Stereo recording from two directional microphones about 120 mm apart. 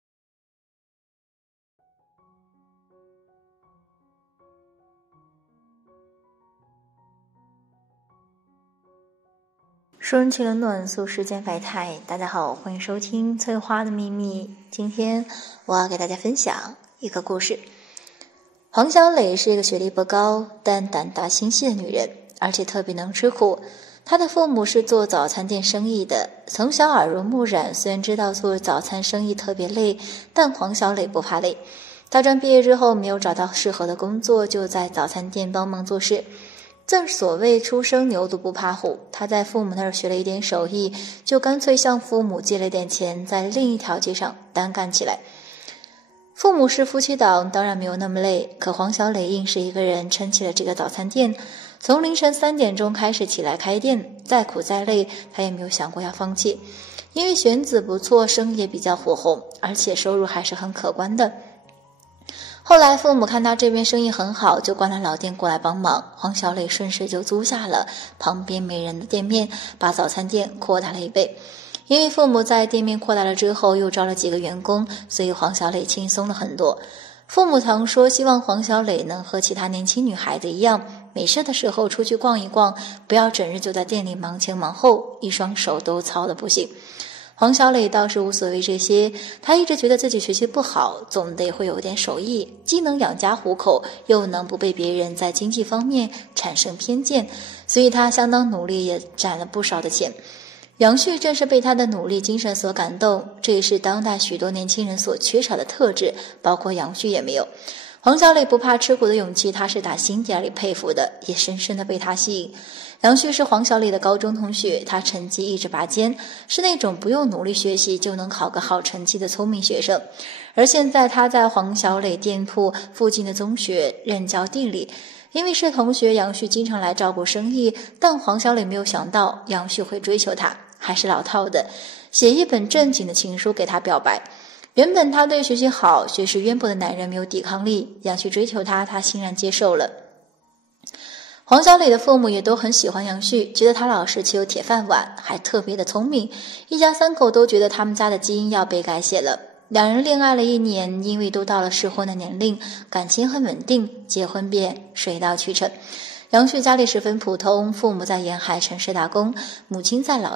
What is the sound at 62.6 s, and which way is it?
Speech, 35° right (ahead or behind).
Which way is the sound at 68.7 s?
45° right (ahead or behind).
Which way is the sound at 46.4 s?
30° right (ahead or behind).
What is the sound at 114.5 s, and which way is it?
A woman's voice, 45° right (ahead or behind).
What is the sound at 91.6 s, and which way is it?
A woman's voice, 45° right (ahead or behind).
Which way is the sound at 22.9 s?
30° right (ahead or behind).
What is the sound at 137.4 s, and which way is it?
A woman's voice, 45° right (ahead or behind).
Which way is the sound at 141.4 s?
40° right (ahead or behind).